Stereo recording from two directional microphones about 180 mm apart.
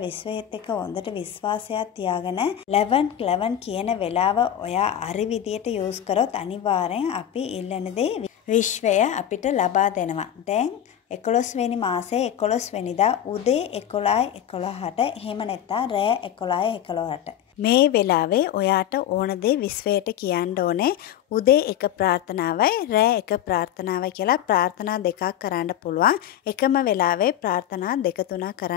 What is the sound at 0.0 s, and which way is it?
A woman's voice, 30° left (ahead or behind).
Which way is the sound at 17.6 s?
60° left (ahead or behind).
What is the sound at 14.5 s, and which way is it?
A woman's voice, 35° left (ahead or behind).